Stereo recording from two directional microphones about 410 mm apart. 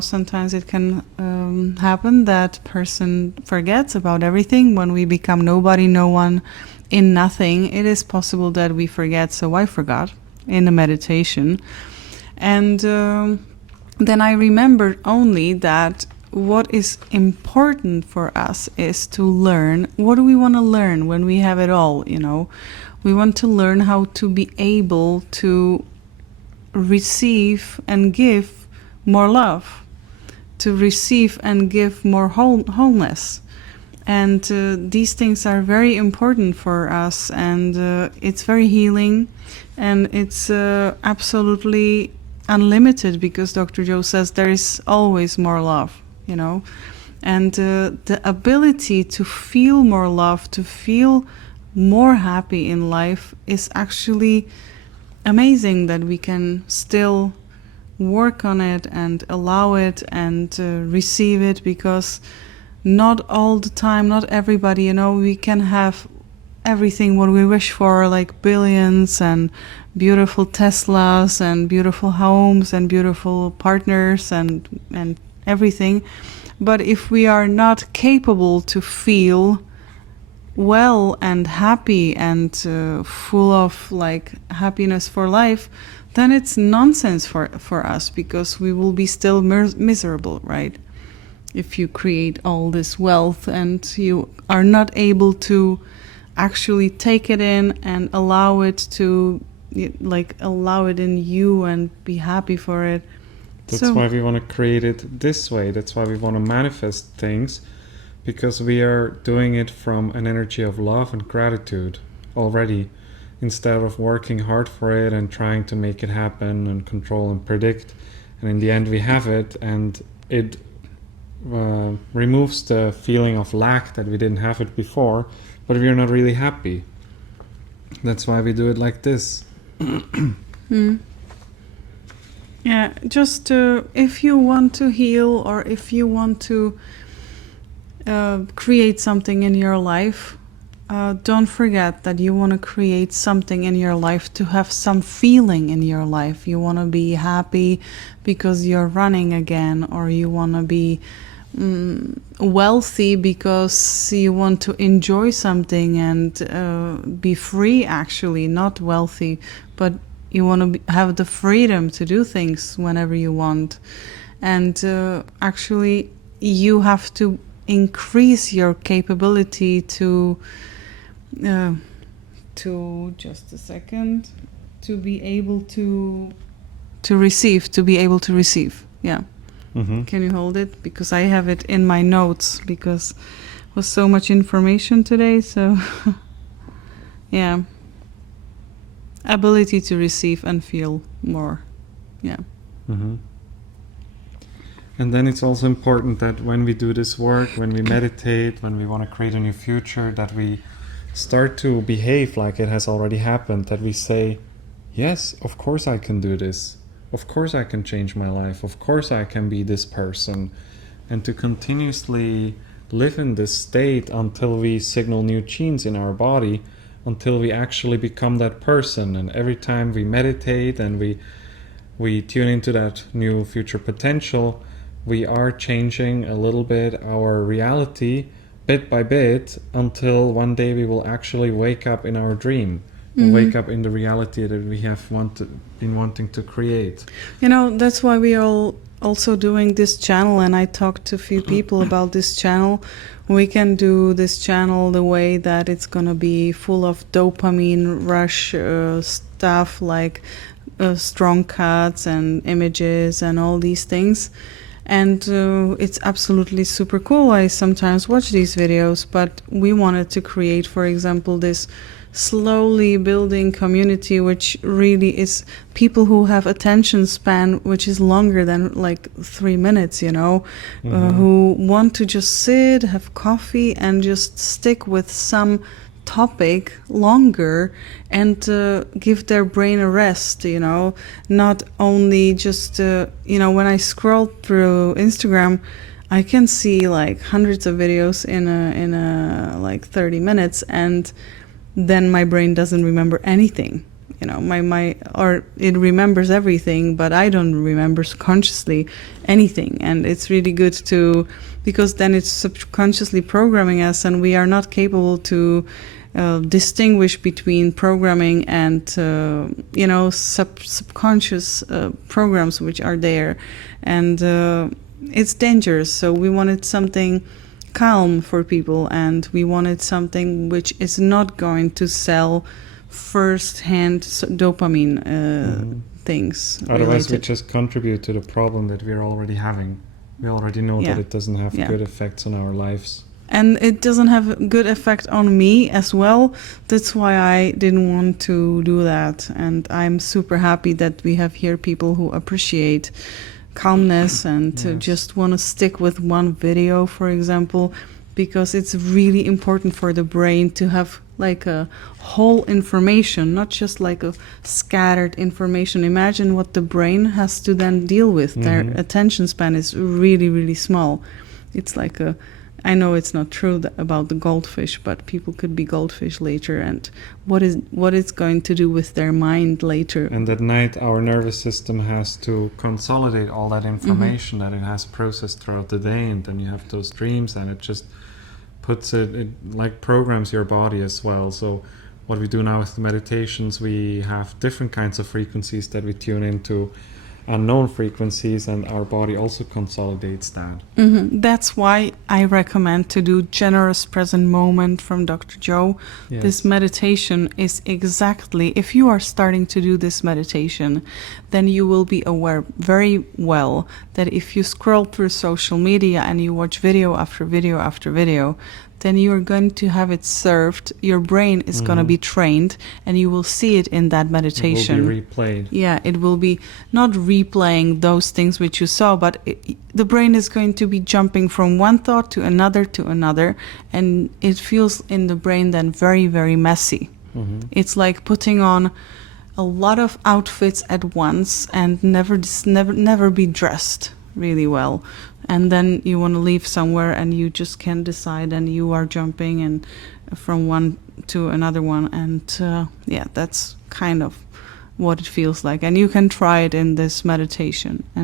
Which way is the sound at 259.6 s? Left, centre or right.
Right.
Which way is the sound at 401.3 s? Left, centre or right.
Right.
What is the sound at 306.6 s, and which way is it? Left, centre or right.
Speech, right.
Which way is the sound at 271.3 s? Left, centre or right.
Right.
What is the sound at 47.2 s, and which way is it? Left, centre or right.
Speech, right.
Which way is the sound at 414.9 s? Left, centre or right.
Left.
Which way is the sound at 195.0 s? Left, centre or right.
Left.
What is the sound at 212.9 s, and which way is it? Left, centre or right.
Speech, left.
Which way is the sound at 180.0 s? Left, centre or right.
Right.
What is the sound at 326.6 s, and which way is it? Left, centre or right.
Speech, left.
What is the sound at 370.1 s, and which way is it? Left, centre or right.
Speech, left.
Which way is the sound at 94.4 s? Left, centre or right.
Right.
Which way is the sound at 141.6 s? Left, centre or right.
Right.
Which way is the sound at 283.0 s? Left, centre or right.
Right.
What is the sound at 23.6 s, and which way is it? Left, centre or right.
Speech, right.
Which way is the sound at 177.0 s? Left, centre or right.
Right.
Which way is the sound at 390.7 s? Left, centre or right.
Right.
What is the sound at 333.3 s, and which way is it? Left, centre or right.
Speech, right.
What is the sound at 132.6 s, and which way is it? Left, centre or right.
Speech, right.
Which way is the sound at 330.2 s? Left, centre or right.
Left.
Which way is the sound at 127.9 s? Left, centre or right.
Left.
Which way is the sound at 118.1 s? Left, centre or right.
Left.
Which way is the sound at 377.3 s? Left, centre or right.
Left.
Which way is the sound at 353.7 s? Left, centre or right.
Right.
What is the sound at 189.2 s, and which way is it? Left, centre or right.
Speech, right.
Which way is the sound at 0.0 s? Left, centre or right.
Right.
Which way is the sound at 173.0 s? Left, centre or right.
Centre.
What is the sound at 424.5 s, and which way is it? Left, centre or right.
Speech, right.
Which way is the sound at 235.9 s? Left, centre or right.
Left.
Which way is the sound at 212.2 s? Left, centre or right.
Left.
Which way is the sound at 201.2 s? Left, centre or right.
Left.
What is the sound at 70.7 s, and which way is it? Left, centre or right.
A woman's voice, right.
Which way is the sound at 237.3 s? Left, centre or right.
Right.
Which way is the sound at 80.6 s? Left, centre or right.
Right.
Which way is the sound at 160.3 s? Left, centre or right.
Right.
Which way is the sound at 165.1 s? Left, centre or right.
Right.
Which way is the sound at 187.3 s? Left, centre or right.
Right.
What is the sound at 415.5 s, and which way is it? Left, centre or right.
Speech, right.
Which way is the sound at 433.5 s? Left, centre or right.
Right.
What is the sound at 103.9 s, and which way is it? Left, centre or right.
Speech, left.